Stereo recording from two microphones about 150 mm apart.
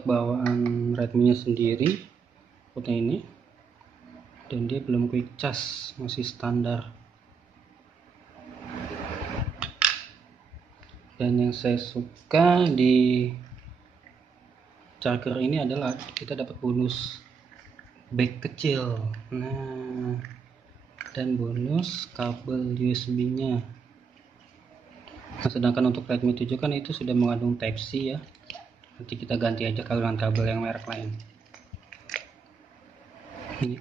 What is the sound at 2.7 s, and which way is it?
Speech, centre (ahead or behind).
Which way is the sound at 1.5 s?
15° right (ahead or behind).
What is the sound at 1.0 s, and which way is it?
Speech, 5° right (ahead or behind).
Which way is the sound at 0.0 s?
Centre (ahead or behind).